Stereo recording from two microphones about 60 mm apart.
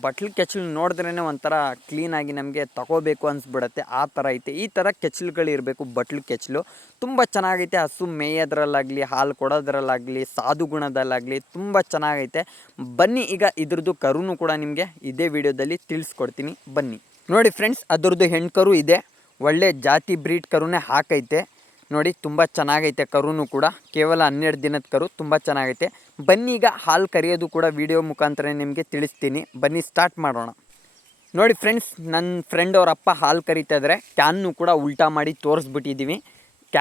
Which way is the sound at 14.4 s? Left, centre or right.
Left.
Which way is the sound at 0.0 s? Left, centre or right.
Left.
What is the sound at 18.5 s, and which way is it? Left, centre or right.
Speech, left.